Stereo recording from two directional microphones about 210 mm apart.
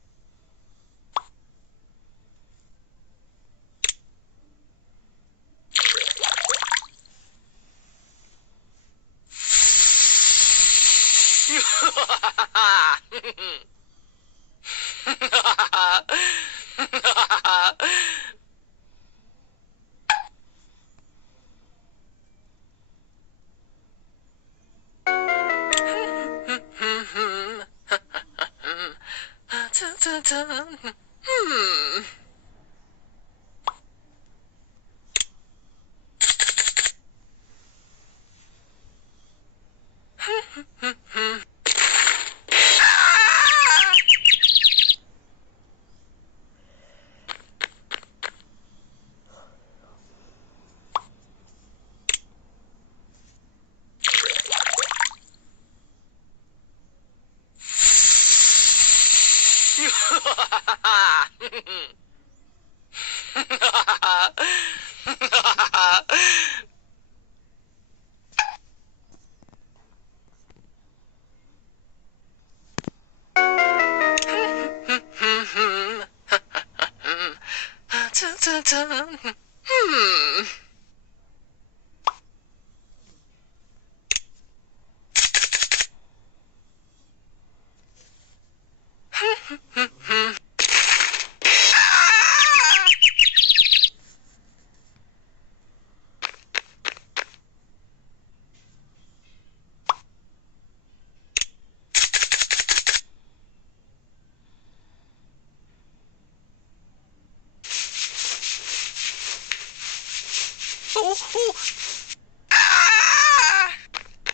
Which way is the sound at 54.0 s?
45° left (ahead or behind).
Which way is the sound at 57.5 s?
40° left (ahead or behind).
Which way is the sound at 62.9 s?
40° left (ahead or behind).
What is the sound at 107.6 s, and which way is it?
Rub, 45° left (ahead or behind).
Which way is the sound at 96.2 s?
45° left (ahead or behind).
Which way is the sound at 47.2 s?
45° left (ahead or behind).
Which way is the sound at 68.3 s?
45° left (ahead or behind).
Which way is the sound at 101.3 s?
45° left (ahead or behind).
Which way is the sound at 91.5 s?
45° left (ahead or behind).